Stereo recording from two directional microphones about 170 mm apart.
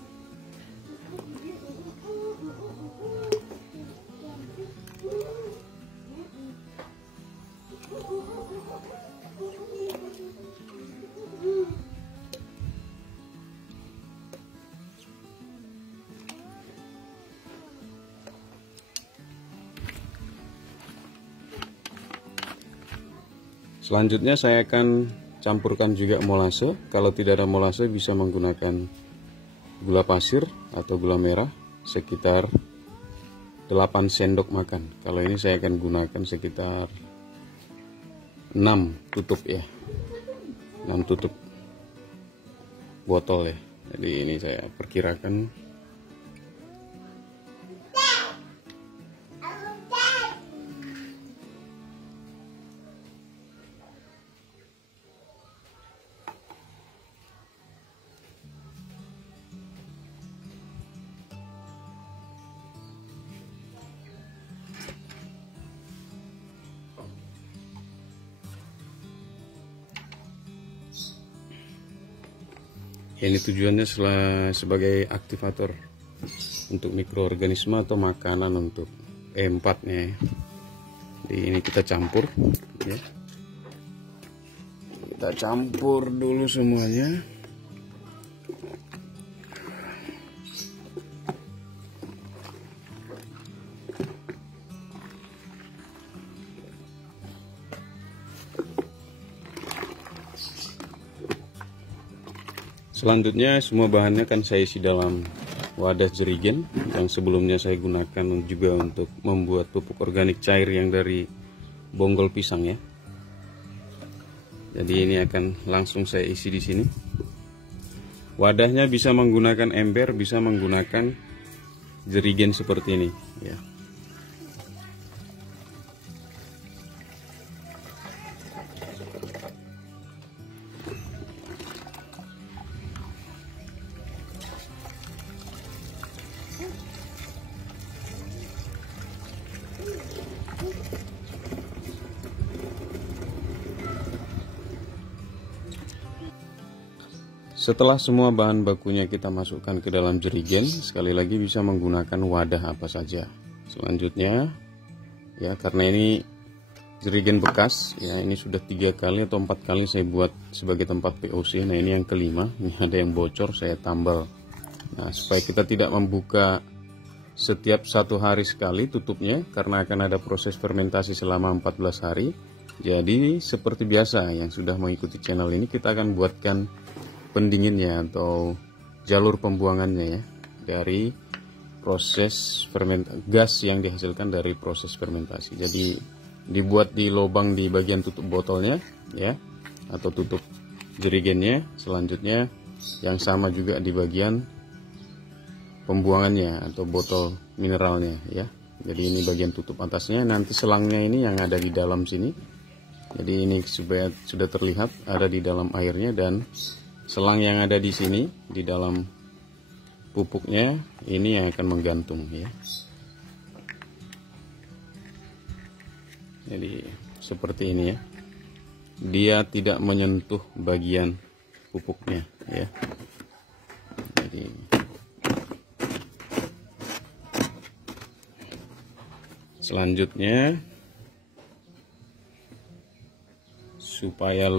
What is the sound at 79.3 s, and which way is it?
Speech, 45° left (ahead or behind).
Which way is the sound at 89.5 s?
75° left (ahead or behind).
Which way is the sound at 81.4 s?
60° left (ahead or behind).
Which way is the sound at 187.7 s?
25° left (ahead or behind).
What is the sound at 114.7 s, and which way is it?
Speech, 55° left (ahead or behind).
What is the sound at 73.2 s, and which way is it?
Speech, 60° left (ahead or behind).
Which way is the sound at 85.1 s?
20° left (ahead or behind).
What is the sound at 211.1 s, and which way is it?
Speech, 30° left (ahead or behind).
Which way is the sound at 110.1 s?
50° left (ahead or behind).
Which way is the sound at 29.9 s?
30° left (ahead or behind).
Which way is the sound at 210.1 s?
30° left (ahead or behind).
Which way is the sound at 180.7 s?
35° left (ahead or behind).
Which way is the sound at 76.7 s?
40° left (ahead or behind).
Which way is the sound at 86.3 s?
60° left (ahead or behind).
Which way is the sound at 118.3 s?
40° left (ahead or behind).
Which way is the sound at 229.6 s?
40° left (ahead or behind).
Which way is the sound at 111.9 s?
35° left (ahead or behind).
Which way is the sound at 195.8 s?
25° left (ahead or behind).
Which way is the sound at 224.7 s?
10° left (ahead or behind).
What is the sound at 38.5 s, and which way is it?
Speech, 30° left (ahead or behind).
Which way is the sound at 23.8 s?
35° left (ahead or behind).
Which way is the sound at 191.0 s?
40° left (ahead or behind).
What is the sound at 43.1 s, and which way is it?
Speech, 40° left (ahead or behind).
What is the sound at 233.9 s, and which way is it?
Speech, 45° left (ahead or behind).